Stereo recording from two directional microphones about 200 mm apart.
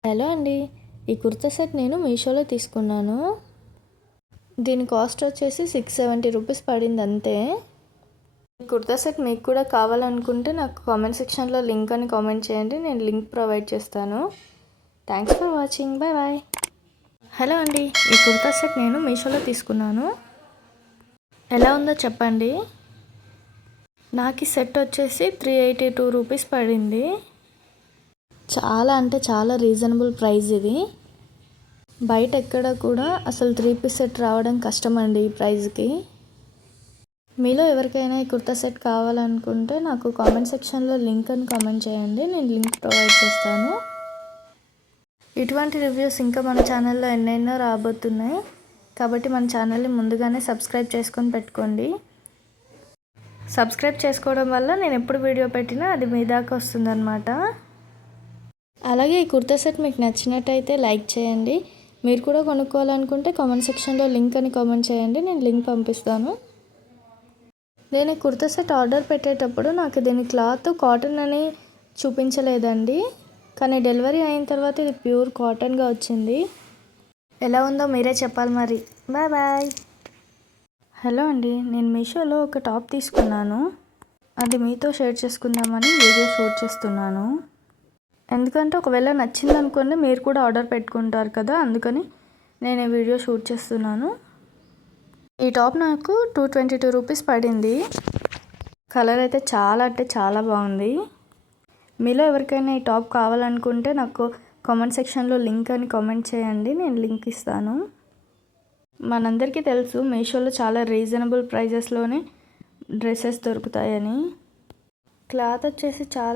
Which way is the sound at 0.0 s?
25° left (ahead or behind).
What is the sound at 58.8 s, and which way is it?
Speech, 30° left (ahead or behind).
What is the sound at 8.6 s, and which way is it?
A woman's voice, 15° left (ahead or behind).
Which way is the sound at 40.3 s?
15° left (ahead or behind).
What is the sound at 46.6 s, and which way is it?
A woman's voice, 15° left (ahead or behind).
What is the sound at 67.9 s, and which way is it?
A woman's voice, 15° left (ahead or behind).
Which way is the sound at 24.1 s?
15° left (ahead or behind).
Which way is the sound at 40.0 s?
Centre (ahead or behind).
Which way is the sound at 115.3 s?
10° left (ahead or behind).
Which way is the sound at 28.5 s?
25° left (ahead or behind).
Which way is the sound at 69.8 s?
15° left (ahead or behind).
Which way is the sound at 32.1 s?
20° left (ahead or behind).